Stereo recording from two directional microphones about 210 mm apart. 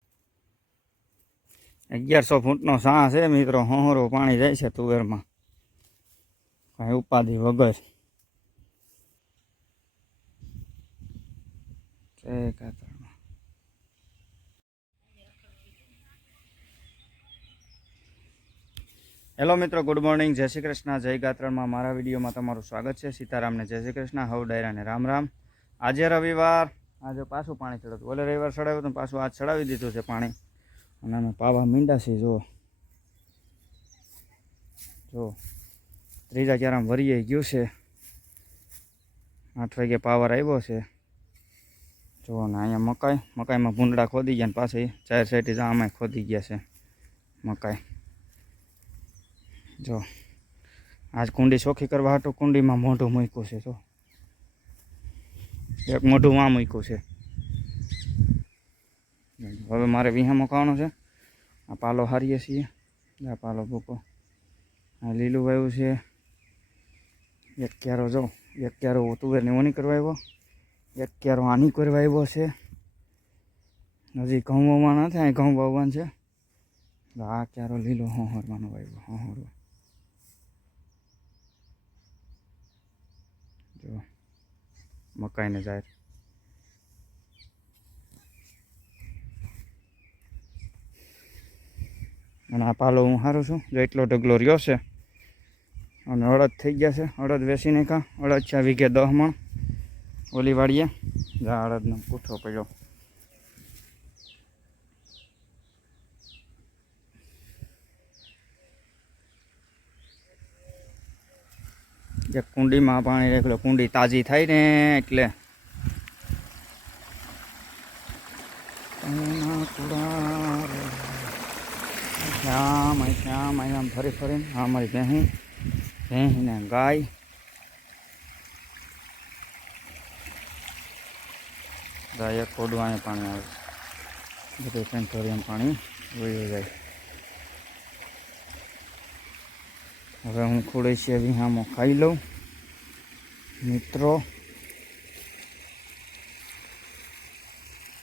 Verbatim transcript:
અગિયારસો ફૂટનો સાહ છે મિત્રો. હોહરો પાણી જાય છે તુવેરમાં, કાંઈ ઉપાધિ વગર. હેલો મિત્રો, ગુડ મોર્નિંગ, જય શ્રી કૃષ્ણ. જય ગાત્રણમાં મારા વિડીયોમાં તમારું સ્વાગત છે. સીતારામને જય શ્રી કૃષ્ણ, હવ ડાયરાને રામ રામ. આજે રવિવાર, આજે પાછું પાણી ચડાવતું. ઓલે રવિવાર ચડાવ્યું તો પાછું આજ ચડાવી દીધું છે પાણી. અને અમે પાવા મીંડા છીએ. જો જો ત્રીજા ક્યારામ વરીએ ગયું છે. આઠ વાગે પાવર આવ્યો છે. જો ને અહીંયા મકાઈ મકાઈમાં ભૂંડડા ખોદી ગયા ને પાછી ચાર સાઈડ આમાં ખોદી ગયા છે મકાઈ. જો આજ કુંડી ચોખ્ખી કરવા હાટું કુંડીમાં મોઢું મૂક્યું છે. જો એક મોઢું માં મૂક્યું છે. હવે મારે વિહા મુકાવાનો છે. આ પાલો હારીએ છીએ. આ પાલો ભૂકો આ લીલું વાવ્યું છે. એક ક્યારો જો એક ક્યારો તુવેરની ઓની કરવા આવ્યો, એક ક્યારો આની કરવા આવ્યો છે. હજી ઘઉં વાવવાના નથી, અહીં ઘઉં વાવવાનું છે. આ ક્યારો લીલો હોહરવાનો વાવ્યો. હોહરવો જો મકાઈને જાય. અને આ પાલો હું સારું છું. જો એટલો ઢગલો રહ્યો છે. અને અડદ થઈ ગયા છે. અડદ વેચી નાખા. અડદ છે વીઘે દહ મણ ઓલી વાળીએ. જા અડદનો પૂઠો પડ્યો. જે કુંડીમાં પાણી રેખલો, કુંડી તાજી થાય ને એટલે આમ આમ આમ ફરી ફરીને આ અમારી ભેહું ભેંસને ગાય. ગાય એક કોડવાને પાણી આવે. બધું સેન્ટોરિયમ પાણી વહી જાય. હવે હું ખોડે છે વિહામાં ખાઈ લઉં મિત્રો.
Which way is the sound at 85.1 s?
5° right (ahead or behind).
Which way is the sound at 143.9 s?
15° left (ahead or behind).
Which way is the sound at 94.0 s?
5° right (ahead or behind).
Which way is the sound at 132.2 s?
Centre (ahead or behind).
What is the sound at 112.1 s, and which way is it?
Speech, 10° left (ahead or behind).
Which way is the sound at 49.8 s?
5° left (ahead or behind).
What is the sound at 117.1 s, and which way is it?
Stream, 15° left (ahead or behind).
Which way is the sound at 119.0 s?
5° left (ahead or behind).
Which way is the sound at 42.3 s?
Centre (ahead or behind).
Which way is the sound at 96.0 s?
15° left (ahead or behind).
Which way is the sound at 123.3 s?
Centre (ahead or behind).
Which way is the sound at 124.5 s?
Centre (ahead or behind).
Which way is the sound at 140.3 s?
5° left (ahead or behind).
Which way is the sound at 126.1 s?
5° left (ahead or behind).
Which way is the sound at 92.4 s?
25° left (ahead or behind).